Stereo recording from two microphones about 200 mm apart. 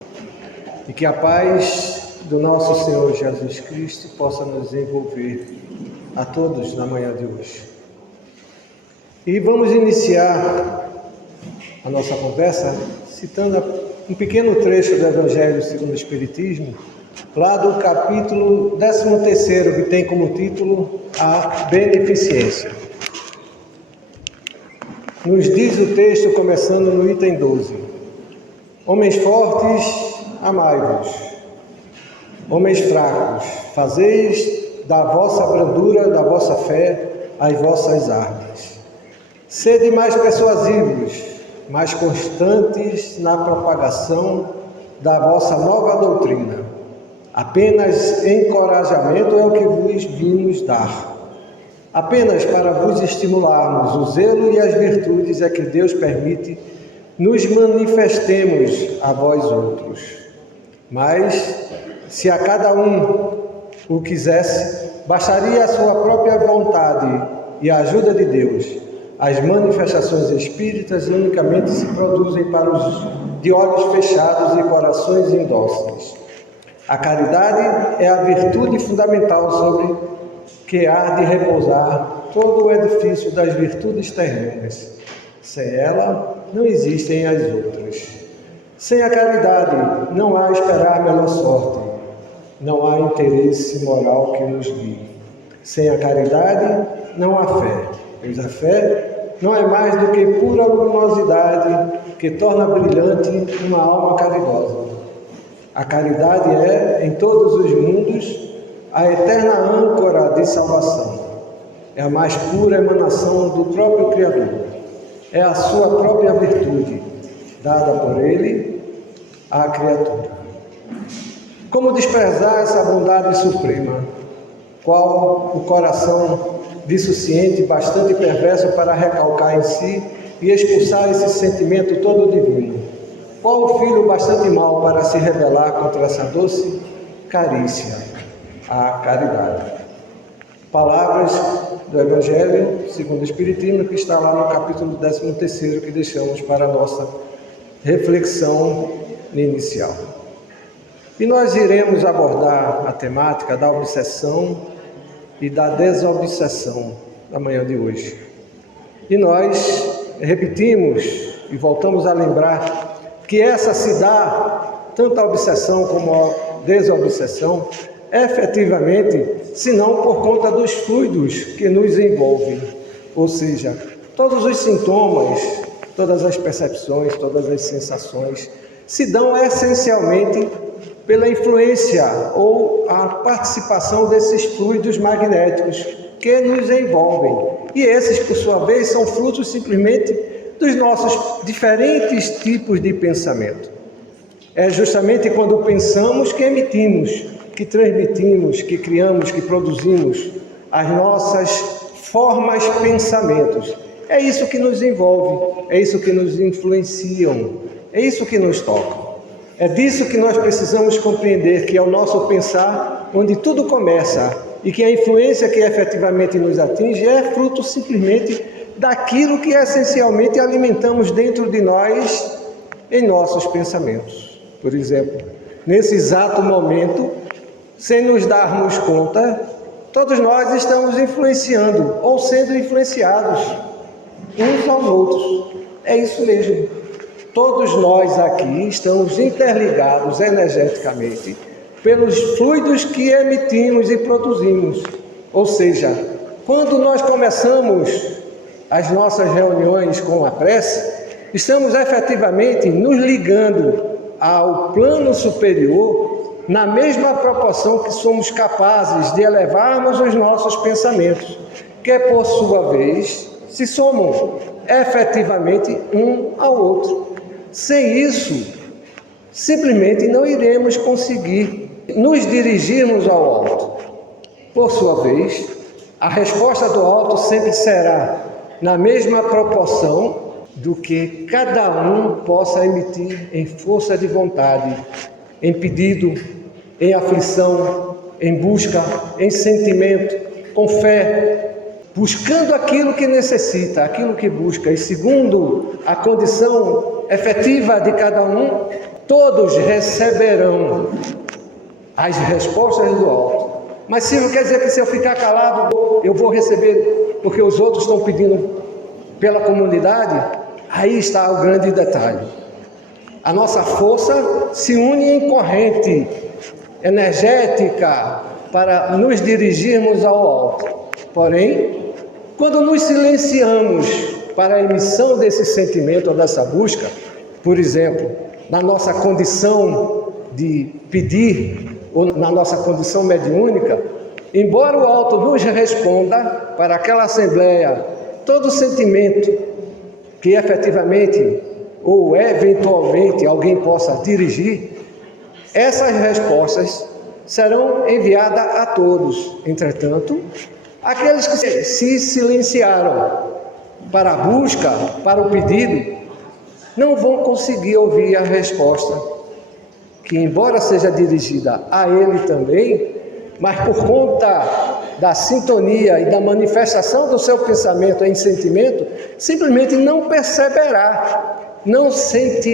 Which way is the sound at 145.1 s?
90° left.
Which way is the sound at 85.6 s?
45° left (ahead or behind).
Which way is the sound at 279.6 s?
45° left (ahead or behind).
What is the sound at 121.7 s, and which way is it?
A man's voice, 45° left (ahead or behind).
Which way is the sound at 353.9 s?
45° left (ahead or behind).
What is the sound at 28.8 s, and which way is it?
A man's voice, 40° left (ahead or behind).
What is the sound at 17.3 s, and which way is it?
A man's voice, 40° left (ahead or behind).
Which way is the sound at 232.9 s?
40° left (ahead or behind).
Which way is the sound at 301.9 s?
45° left (ahead or behind).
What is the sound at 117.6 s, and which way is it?
A man's voice, 45° left (ahead or behind).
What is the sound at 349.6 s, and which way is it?
A man's voice, 40° left (ahead or behind).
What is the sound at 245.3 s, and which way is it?
A man's voice, 40° left (ahead or behind).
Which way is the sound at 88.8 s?
45° left (ahead or behind).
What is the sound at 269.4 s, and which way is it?
A man's voice, 45° left (ahead or behind).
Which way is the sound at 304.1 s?
40° left (ahead or behind).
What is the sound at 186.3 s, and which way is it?
A man's voice, 40° left (ahead or behind).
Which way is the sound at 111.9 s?
50° left (ahead or behind).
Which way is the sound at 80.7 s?
45° left (ahead or behind).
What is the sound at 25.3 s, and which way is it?
A man's voice, 40° left (ahead or behind).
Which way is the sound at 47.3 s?
45° left (ahead or behind).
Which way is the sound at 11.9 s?
40° left (ahead or behind).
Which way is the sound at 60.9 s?
45° left (ahead or behind).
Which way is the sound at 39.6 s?
45° left (ahead or behind).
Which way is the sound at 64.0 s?
45° left (ahead or behind).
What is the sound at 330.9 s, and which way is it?
A man's voice, 40° left (ahead or behind).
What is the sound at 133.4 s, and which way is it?
A man's voice, 45° left (ahead or behind).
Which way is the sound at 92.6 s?
40° left (ahead or behind).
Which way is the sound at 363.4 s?
40° left (ahead or behind).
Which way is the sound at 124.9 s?
40° left (ahead or behind).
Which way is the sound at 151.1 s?
50° left (ahead or behind).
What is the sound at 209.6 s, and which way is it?
A man's voice, 40° left (ahead or behind).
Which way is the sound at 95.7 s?
45° left (ahead or behind).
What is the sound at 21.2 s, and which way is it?
Speech, 45° left (ahead or behind).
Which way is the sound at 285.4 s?
45° left (ahead or behind).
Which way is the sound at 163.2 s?
50° left (ahead or behind).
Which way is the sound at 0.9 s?
50° left (ahead or behind).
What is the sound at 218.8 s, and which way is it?
A man's voice, 45° left (ahead or behind).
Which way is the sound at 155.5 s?
50° left (ahead or behind).